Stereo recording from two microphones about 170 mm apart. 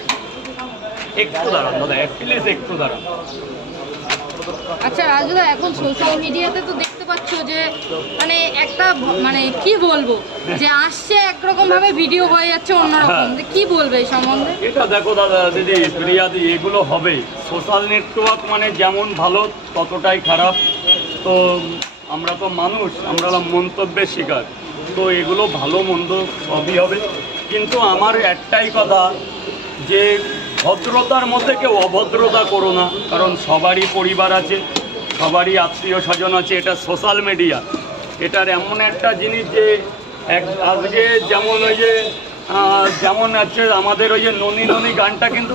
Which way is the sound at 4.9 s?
65° right (ahead or behind).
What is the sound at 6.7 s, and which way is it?
A woman's voice, 90° right.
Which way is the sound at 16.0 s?
20° left (ahead or behind).